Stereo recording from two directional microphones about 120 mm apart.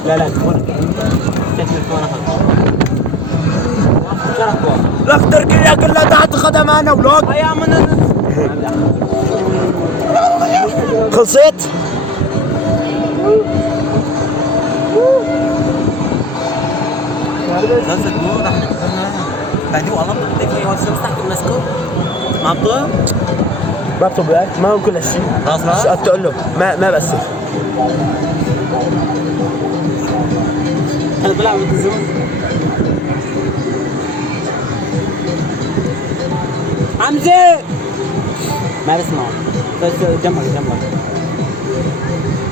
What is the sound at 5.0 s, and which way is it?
Speech, 20° left (ahead or behind).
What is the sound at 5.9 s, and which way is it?
Speech, 30° left (ahead or behind).